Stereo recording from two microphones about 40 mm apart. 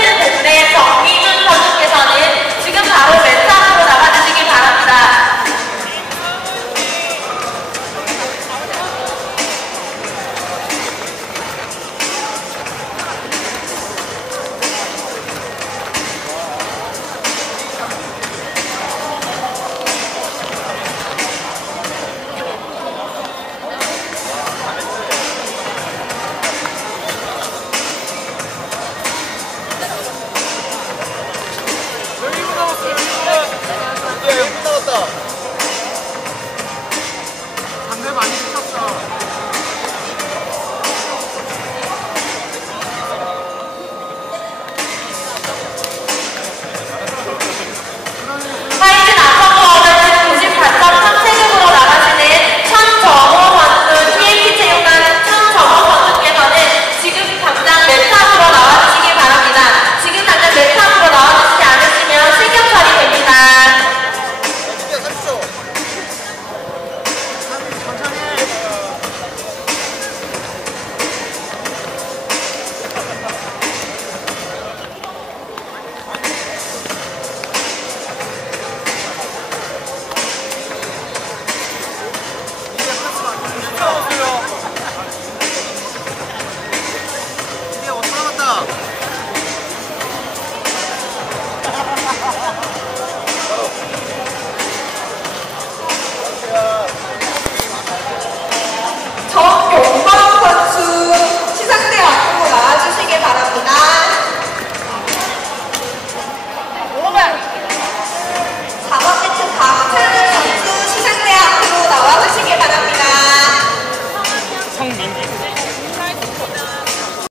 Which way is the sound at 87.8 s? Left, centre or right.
Centre.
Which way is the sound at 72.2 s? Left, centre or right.
Centre.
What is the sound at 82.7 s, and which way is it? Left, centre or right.
Music, centre.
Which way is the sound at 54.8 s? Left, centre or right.
Centre.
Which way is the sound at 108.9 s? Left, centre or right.
Centre.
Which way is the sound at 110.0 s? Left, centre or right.
Centre.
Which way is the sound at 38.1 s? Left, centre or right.
Centre.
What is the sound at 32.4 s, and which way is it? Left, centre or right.
Music, centre.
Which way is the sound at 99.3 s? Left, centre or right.
Centre.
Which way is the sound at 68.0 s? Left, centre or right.
Centre.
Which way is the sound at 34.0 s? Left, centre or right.
Centre.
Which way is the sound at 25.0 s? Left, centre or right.
Centre.